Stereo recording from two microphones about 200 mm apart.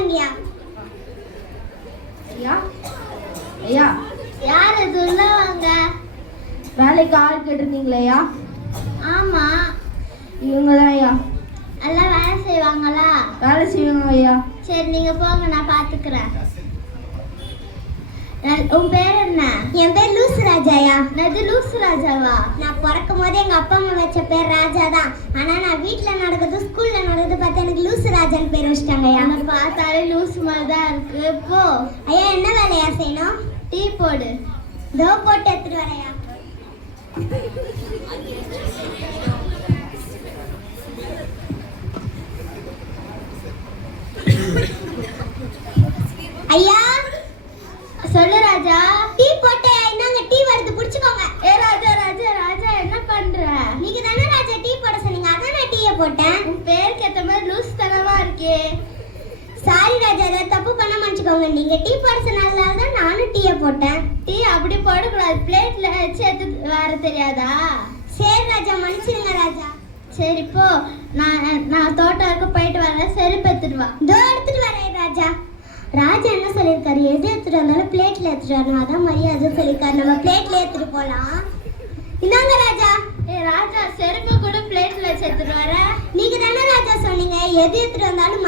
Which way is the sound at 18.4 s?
50° left (ahead or behind).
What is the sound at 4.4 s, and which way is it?
Child singing, 45° left (ahead or behind).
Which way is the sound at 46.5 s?
50° left (ahead or behind).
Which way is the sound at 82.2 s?
50° left (ahead or behind).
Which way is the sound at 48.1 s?
50° left (ahead or behind).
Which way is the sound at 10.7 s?
50° left (ahead or behind).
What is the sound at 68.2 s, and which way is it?
A child's voice, 50° left (ahead or behind).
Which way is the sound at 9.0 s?
50° left (ahead or behind).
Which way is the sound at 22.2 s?
50° left (ahead or behind).